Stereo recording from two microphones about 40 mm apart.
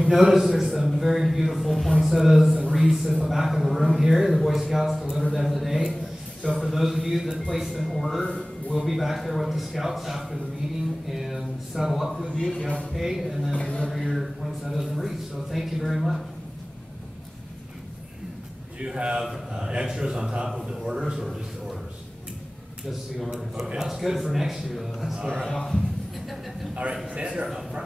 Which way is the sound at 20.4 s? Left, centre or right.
Centre.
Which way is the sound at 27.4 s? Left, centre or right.
Centre.